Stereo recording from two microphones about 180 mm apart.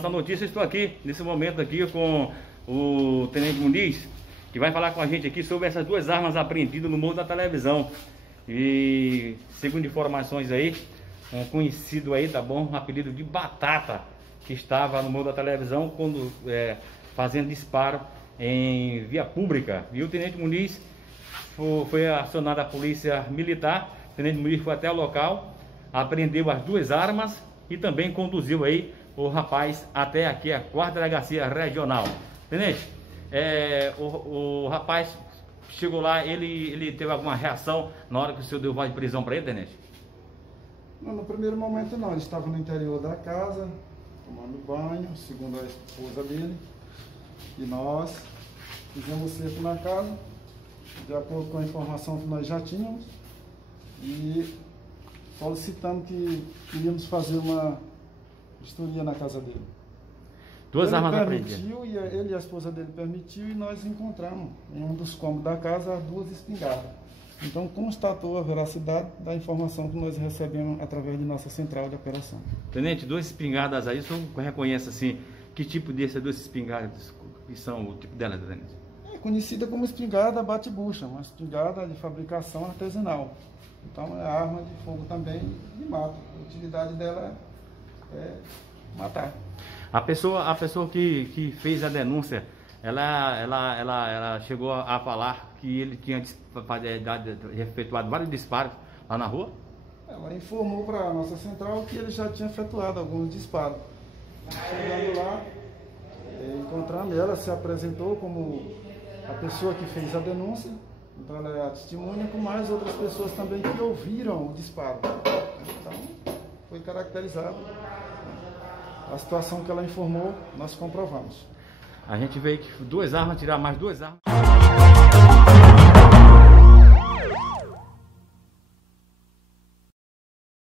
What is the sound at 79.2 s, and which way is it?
A man's voice, 40° left (ahead or behind).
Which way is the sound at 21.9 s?
10° right (ahead or behind).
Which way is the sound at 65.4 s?
10° left (ahead or behind).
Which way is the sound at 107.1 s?
10° left (ahead or behind).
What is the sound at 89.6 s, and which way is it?
Speech, 15° right (ahead or behind).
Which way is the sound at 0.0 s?
10° right (ahead or behind).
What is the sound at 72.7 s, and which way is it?
A man's voice, centre (ahead or behind).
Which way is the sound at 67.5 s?
35° left (ahead or behind).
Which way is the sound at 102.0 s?
10° left (ahead or behind).